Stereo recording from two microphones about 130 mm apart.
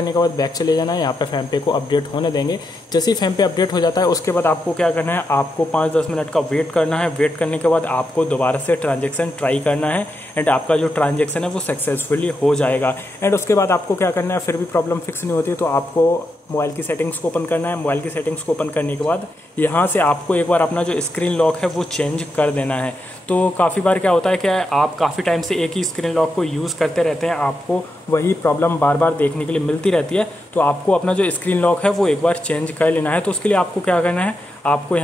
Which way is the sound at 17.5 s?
15° left (ahead or behind).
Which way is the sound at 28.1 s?
20° left (ahead or behind).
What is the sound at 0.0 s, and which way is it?
Speech, 30° left (ahead or behind).